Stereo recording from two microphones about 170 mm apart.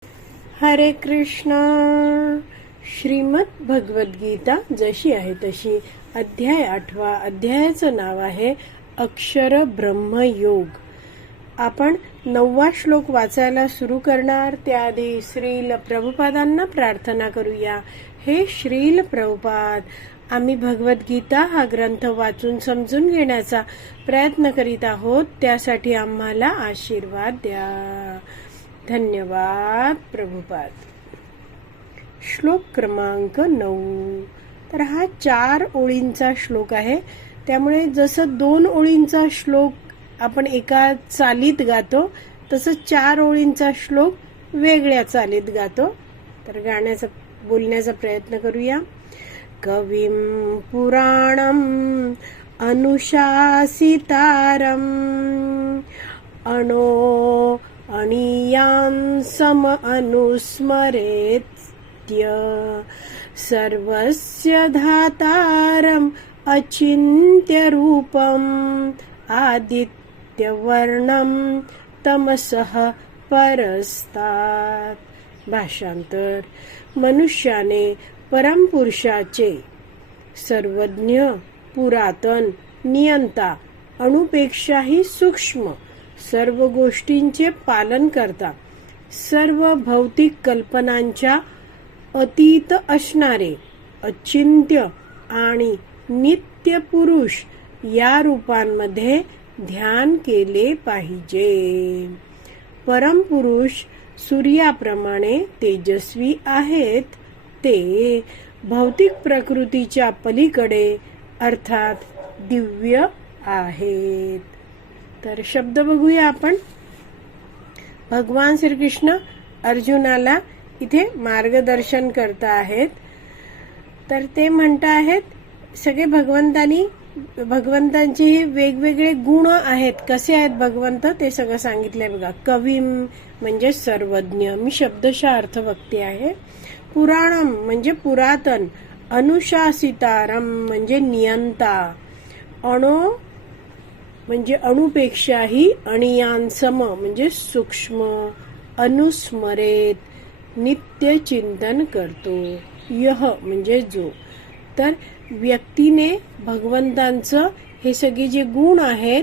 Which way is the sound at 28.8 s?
65° right (ahead or behind).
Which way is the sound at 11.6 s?
60° right (ahead or behind).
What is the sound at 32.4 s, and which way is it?
A woman's voice, 60° right (ahead or behind).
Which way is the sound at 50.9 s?
65° right (ahead or behind).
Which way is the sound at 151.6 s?
60° right (ahead or behind).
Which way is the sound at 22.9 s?
60° right (ahead or behind).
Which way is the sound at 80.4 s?
60° right (ahead or behind).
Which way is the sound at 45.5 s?
65° right (ahead or behind).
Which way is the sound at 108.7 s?
55° right (ahead or behind).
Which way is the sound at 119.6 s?
60° right (ahead or behind).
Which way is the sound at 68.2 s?
50° right (ahead or behind).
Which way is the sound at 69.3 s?
55° right (ahead or behind).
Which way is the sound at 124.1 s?
60° right (ahead or behind).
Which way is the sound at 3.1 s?
55° right (ahead or behind).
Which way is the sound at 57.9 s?
55° right (ahead or behind).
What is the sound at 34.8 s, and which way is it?
A woman's voice, 60° right (ahead or behind).